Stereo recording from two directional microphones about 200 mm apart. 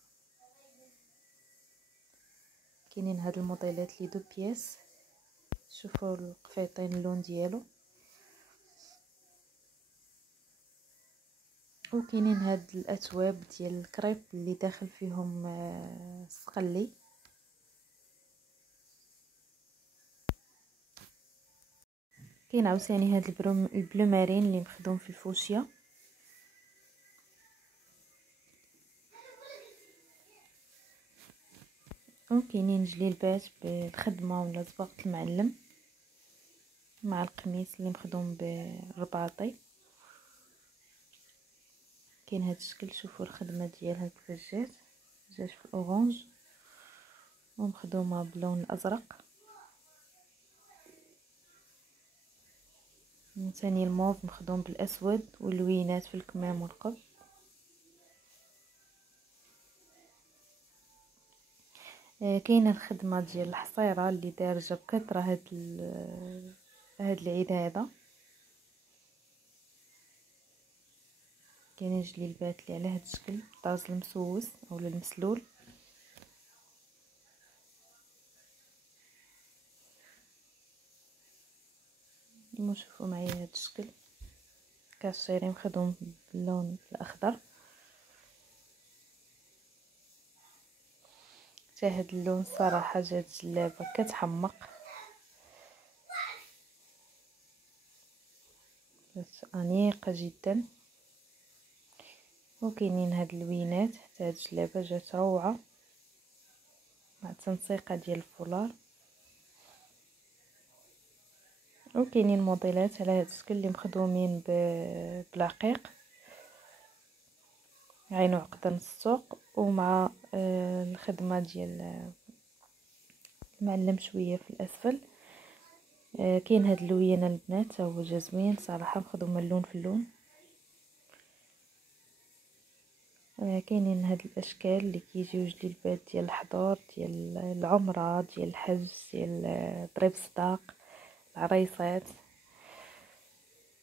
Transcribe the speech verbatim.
كاينين هاد الموديلات لي دو بياس، شوفوا القفيطين اللون ديالو، وكاينين هاد الاتواب ديال الكريب اللي داخل فيهم الصقلي. كاين عاوتاني هاد البلو مارين اللي مخدوم في الفوشيا. وكاينين جليلبات بالخدمه ولا زباقة المعلم مع القميص اللي مخدوم بالرباطي. كاين هاد الشكل، شوفوا الخدمه ديال هاد الفجات جات في الاورانج ومخدومه باللون الازرق. ثاني الموف مخدوم بالاسود واللوينات في الكمام والقب. آه كاينه الخدمه ديال الحصيره اللي دارجه بكثره هاد هاد العيد هذا. كاينين جليلبات اللي على هاد الشكل بالطرز المسوس او المسلول. شوفوا معايا هاد الشكل كاشيري مخدوم باللون الاخضر. حتى هاد اللون صراحه جات جلابه كتحمق، جات انيقه جدا. وكاينين هاد اللوينات، حتى هاد الجلابه جات روعه مع التنسيقه ديال الفولار. وكاينين موديلات على هاد الشكل اللي مخدومين بالعقيق، عينو عقده نص السوق ومع الخدمه ديال المعلم شويه في الاسفل. كاين هاد اللوينه البنات تا هو جزوين صراحه، مخدومه اللون في اللون. كاينين هاد الاشكال اللي كيجيو جليلبات ديال الحضور، ديال العمره، ديال الحج، ديال ضريب صداق، العريسات.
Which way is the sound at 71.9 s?
15° right (ahead or behind).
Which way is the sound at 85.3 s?
10° right (ahead or behind).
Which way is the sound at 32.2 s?
15° right (ahead or behind).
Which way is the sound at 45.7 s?
20° right (ahead or behind).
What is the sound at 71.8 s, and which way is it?
Speech, 15° right (ahead or behind).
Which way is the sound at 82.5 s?
15° right (ahead or behind).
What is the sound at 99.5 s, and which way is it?
Speech, 10° right (ahead or behind).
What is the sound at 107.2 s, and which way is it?
Speech, 10° right (ahead or behind).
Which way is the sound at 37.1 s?
15° right (ahead or behind).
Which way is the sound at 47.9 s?
15° right (ahead or behind).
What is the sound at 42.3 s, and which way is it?
Speech, 15° right (ahead or behind).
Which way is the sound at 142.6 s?
5° right (ahead or behind).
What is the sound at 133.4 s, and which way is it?
Speech, 10° right (ahead or behind).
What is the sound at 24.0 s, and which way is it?
Speech, 15° right (ahead or behind).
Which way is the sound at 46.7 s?
15° right (ahead or behind).